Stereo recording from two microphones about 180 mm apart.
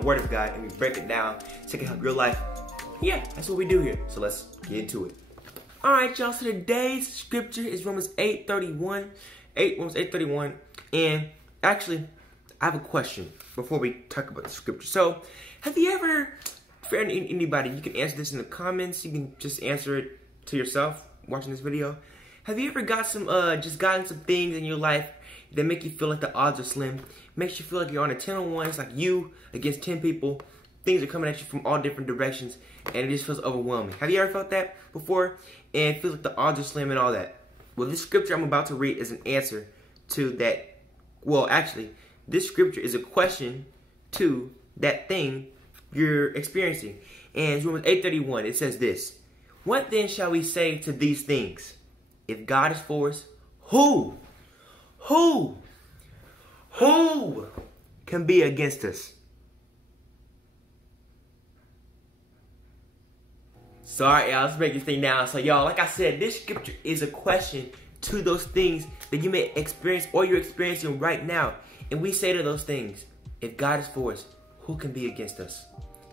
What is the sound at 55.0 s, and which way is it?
Speech, 10° left (ahead or behind).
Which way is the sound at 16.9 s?
5° left (ahead or behind).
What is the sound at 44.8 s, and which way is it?
Speech, centre (ahead or behind).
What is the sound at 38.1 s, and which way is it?
Speech, 5° left (ahead or behind).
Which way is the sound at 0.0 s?
10° left (ahead or behind).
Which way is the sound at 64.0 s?
5° left (ahead or behind).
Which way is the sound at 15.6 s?
15° left (ahead or behind).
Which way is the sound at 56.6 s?
10° left (ahead or behind).